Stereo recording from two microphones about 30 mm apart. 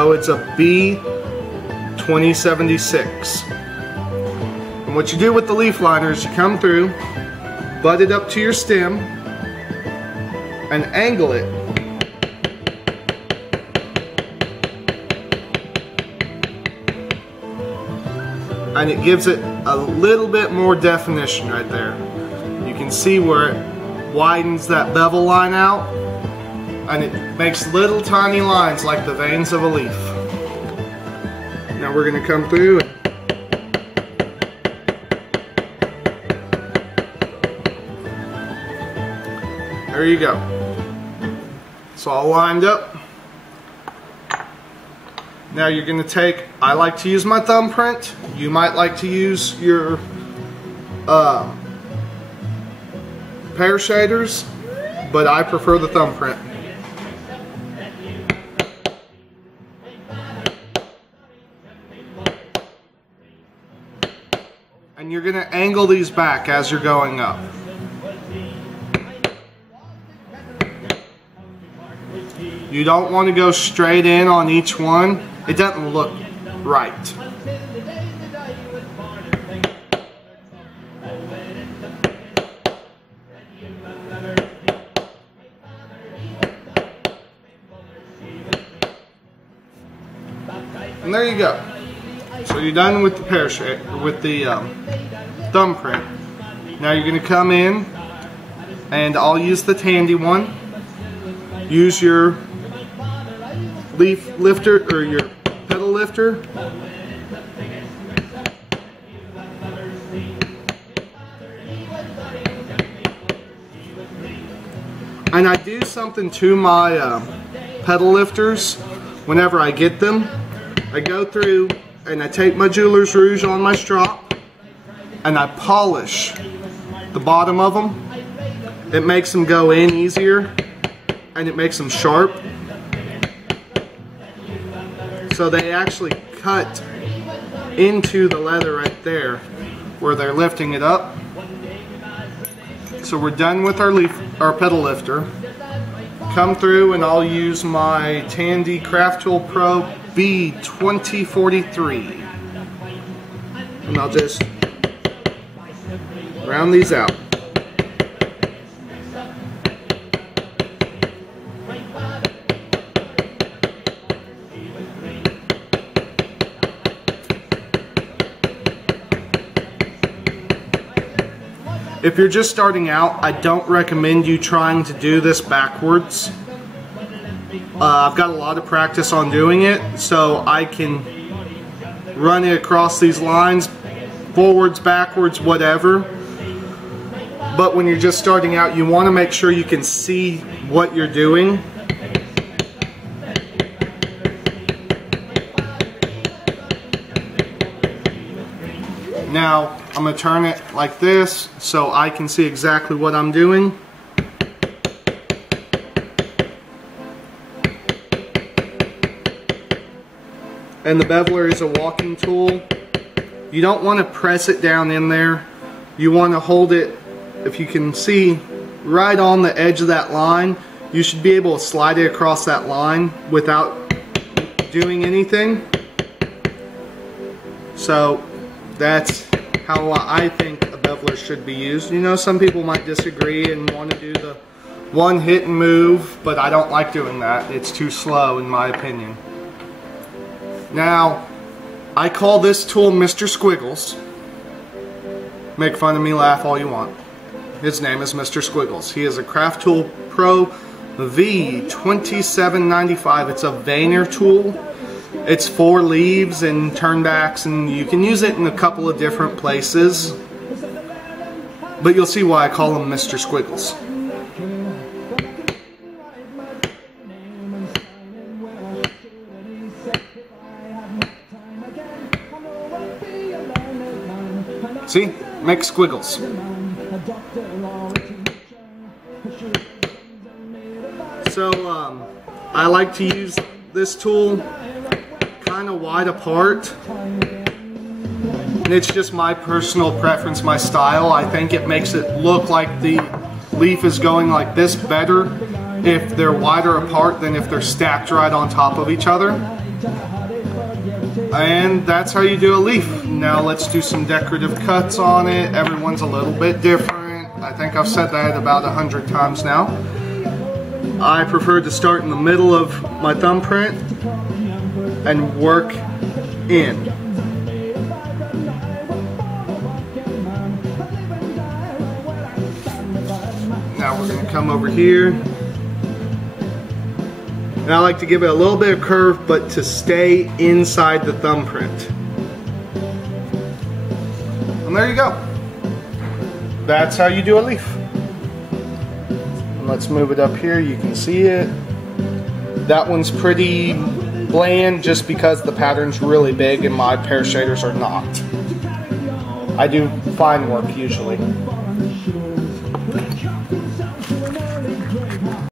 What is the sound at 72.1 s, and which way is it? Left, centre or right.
A man's voice, centre.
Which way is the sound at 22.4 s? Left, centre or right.
Centre.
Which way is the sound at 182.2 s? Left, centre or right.
Centre.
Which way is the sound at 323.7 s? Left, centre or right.
Centre.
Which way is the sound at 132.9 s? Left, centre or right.
Centre.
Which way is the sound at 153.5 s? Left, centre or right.
Centre.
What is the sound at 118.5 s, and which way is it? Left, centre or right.
A man's voice, centre.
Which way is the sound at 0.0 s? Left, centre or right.
Centre.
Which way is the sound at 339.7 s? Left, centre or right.
Left.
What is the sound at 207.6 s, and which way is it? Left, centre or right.
Hammer, centre.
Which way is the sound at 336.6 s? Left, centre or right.
Centre.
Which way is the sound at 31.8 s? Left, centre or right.
Centre.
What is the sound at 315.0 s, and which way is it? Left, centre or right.
Music, centre.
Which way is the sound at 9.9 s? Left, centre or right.
Centre.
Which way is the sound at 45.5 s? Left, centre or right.
Centre.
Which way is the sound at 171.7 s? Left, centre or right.
Centre.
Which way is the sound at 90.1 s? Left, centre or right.
Centre.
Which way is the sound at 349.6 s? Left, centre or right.
Centre.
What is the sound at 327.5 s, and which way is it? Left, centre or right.
A man's voice, centre.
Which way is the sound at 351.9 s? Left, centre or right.
Centre.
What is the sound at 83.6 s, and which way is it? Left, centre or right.
Chop, centre.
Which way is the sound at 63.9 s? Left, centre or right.
Centre.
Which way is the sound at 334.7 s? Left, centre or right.
Centre.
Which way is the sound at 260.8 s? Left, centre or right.
Centre.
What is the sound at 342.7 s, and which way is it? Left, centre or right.
Speech, centre.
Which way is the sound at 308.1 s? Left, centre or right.
Centre.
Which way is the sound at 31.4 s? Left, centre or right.
Centre.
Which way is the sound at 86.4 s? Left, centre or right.
Centre.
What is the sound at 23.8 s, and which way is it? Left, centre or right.
Speech, centre.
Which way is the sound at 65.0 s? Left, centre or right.
Centre.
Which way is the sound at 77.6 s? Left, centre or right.
Centre.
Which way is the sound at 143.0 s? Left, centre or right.
Centre.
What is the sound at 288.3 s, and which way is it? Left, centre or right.
Speech, centre.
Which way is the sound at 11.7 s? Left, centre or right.
Centre.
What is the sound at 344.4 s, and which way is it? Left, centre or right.
Speech, centre.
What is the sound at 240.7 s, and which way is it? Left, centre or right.
Speech, centre.